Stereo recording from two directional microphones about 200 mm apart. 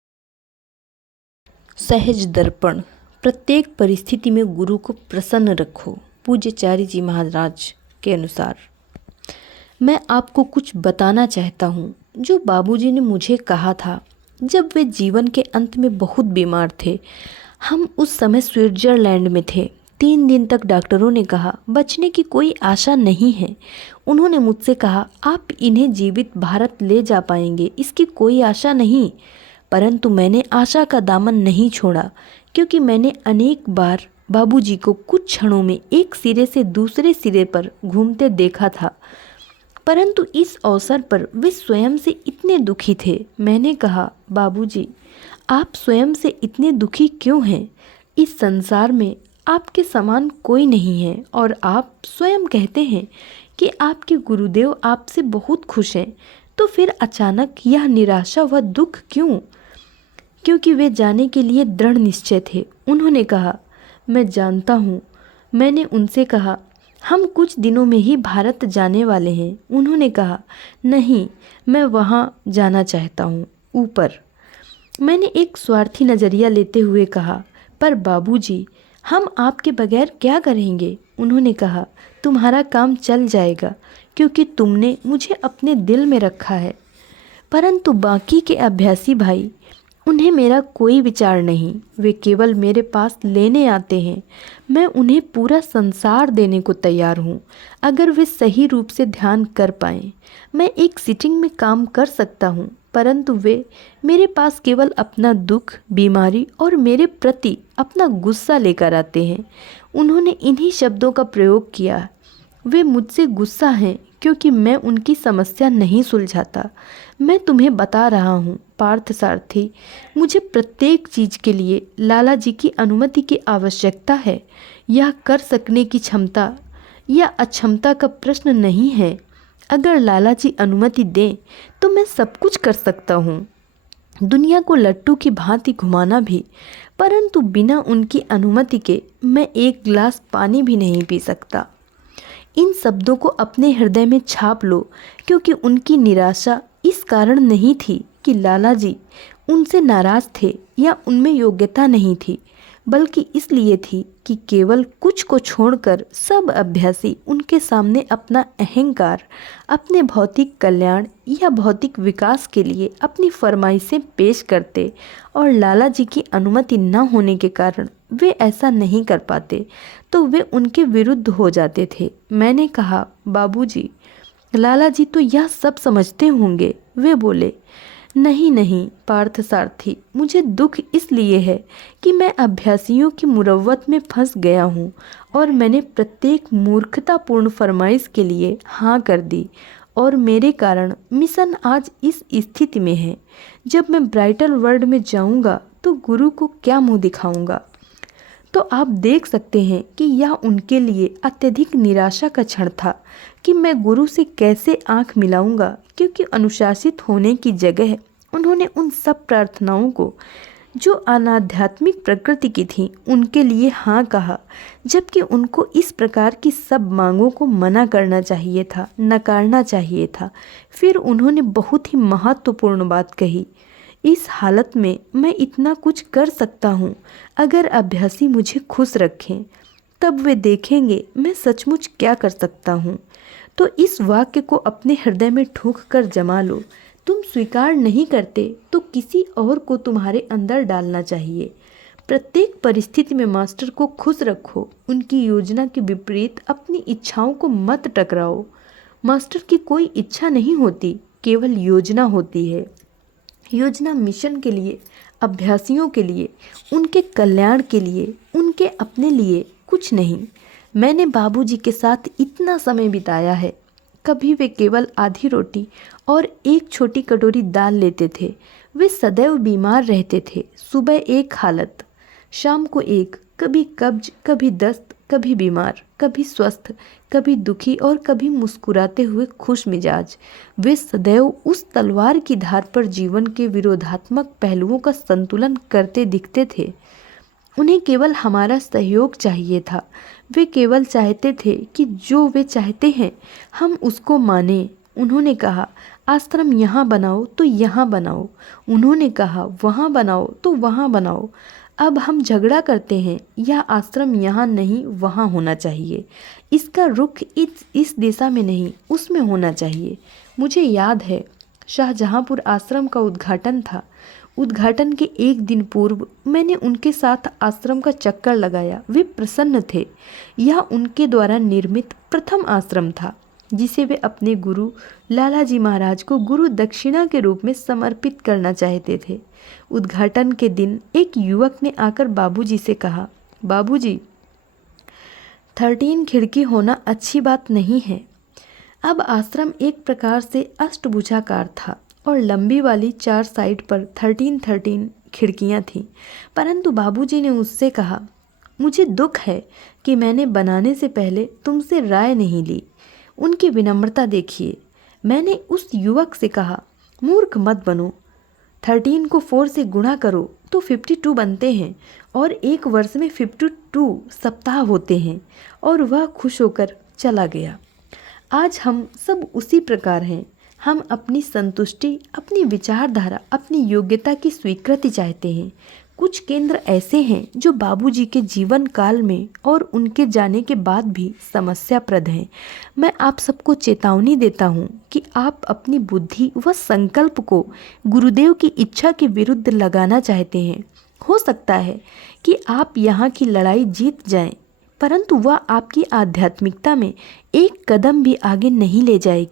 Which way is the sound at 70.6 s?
50° right (ahead or behind).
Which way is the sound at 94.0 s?
50° right (ahead or behind).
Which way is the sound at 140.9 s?
50° right (ahead or behind).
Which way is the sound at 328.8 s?
45° right (ahead or behind).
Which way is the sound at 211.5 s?
50° right (ahead or behind).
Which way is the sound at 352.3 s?
45° right (ahead or behind).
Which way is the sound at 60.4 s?
55° right (ahead or behind).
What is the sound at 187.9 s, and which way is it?
A woman's voice, 55° right (ahead or behind).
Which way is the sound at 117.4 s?
55° right (ahead or behind).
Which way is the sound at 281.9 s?
45° right (ahead or behind).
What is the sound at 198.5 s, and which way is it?
A woman's voice, 45° right (ahead or behind).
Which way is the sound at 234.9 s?
45° right (ahead or behind).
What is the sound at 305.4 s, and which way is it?
Speech, 35° right (ahead or behind).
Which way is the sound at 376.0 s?
45° right (ahead or behind).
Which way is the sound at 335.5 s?
50° right (ahead or behind).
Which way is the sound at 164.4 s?
50° right (ahead or behind).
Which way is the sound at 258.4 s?
55° right (ahead or behind).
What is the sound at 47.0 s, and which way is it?
A woman's voice, 55° right (ahead or behind).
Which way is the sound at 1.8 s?
40° right (ahead or behind).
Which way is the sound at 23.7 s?
45° right (ahead or behind).